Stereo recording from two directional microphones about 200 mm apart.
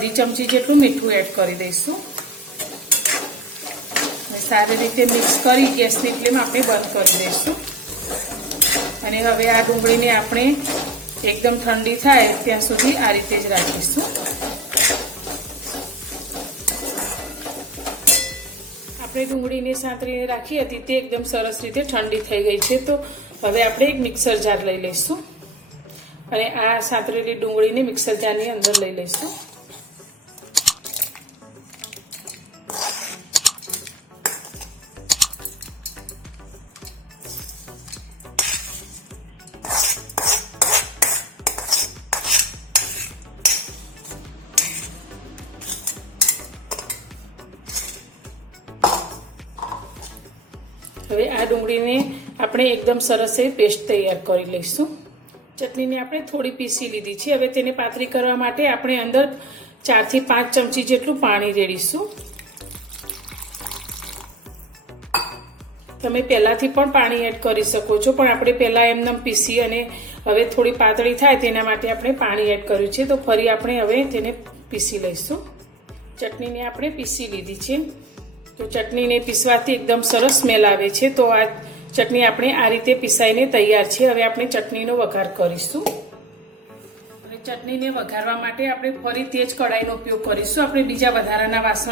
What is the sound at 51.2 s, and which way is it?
A woman's voice, 40° right (ahead or behind).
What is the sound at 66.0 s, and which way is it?
A woman's voice, 35° right (ahead or behind).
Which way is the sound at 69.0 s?
40° right (ahead or behind).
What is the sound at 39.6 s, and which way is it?
Dishes, 5° left (ahead or behind).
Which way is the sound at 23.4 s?
40° right (ahead or behind).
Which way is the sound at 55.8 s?
40° right (ahead or behind).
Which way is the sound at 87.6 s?
50° right (ahead or behind).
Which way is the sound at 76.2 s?
35° right (ahead or behind).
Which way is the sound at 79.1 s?
40° right (ahead or behind).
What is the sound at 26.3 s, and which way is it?
A woman's voice, 35° right (ahead or behind).